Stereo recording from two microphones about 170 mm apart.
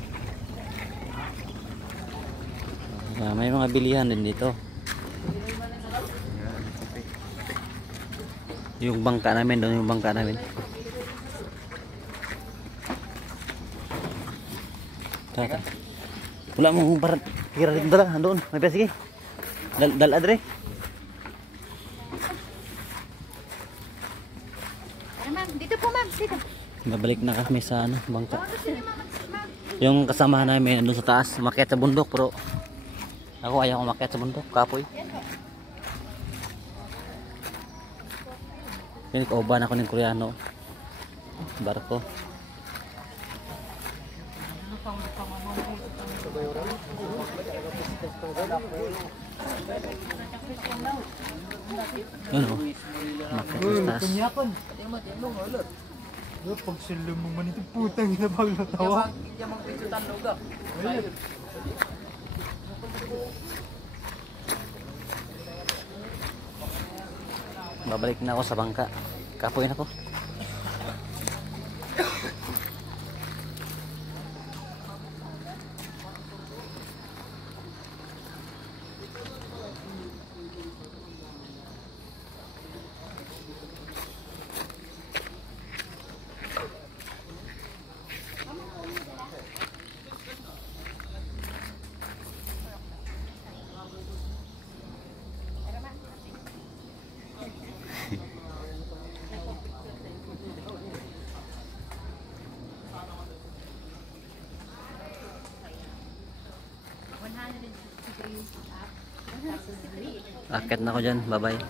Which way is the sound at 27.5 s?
50° right (ahead or behind).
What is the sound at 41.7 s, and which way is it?
Speech, 35° right (ahead or behind).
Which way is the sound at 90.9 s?
70° left (ahead or behind).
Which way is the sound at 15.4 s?
30° right (ahead or behind).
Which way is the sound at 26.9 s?
40° right (ahead or behind).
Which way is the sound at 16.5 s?
45° right (ahead or behind).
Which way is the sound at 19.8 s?
45° right (ahead or behind).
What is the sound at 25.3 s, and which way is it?
Speech, 5° right (ahead or behind).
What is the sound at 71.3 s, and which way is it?
Music, 90° left.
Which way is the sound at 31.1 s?
20° right (ahead or behind).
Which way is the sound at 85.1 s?
90° left.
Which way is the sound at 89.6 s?
75° left (ahead or behind).